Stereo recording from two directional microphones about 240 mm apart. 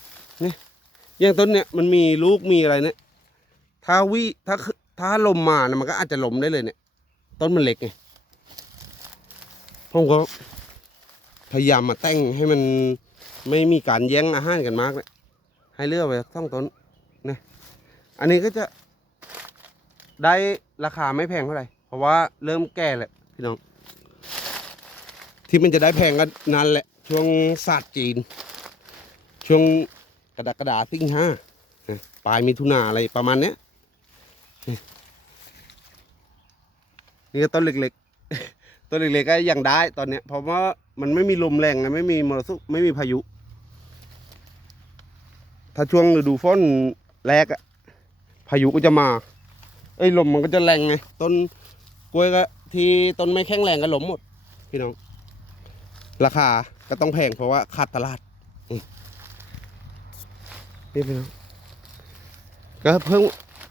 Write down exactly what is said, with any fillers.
นี่อย่างต้นเนี้ยมันมีลูกมีอะไรเนี่ยถ้าวิถ้าถ้าลมมานะมันก็อาจจะล้มได้เลยเนี่ยต้นมันเล็กไงผมก็พยายามมาแต่งให้มันไม่มีการแย่งอาหารกันมากเลยให้เลือกไปสองต้นนะอันนี้ก็จะได้ราคาไม่แพงเท่าไหร่เพราะว่าเริ่มแก่แหละพี่น้องที่มันจะได้แพงก็นั่นแหละช่วงศาสตร์จีนช่วงกระดาษกระดาษสิงหาปลายมิถุนาอะไรประมาณเนี้ยนี่ก็ต้นเล็กๆต้นเล็กๆก็ยังได้ตอนเนี้ยเพราะว่ามันไม่มีลมแรงไม่มีมรสุมไม่มีพายุถ้าช่วงฤดูฝนแรกอะพายุก็จะมาเอ้ยลมมันก็จะแรงไงต้นกล้วยก็ที่ต้นไม่แข็งแรงก็ล้มหมดพี่น้องราคาก็ต้องแพงเพราะว่าขาดตลาดนี่พี่น้องก็เพิ่ง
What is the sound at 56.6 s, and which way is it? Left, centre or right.
Speech, left.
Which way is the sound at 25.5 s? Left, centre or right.
Left.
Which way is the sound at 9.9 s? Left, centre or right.
Centre.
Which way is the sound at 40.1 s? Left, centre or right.
Centre.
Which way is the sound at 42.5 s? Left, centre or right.
Centre.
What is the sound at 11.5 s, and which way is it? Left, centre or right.
Speech, left.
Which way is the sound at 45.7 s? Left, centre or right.
Centre.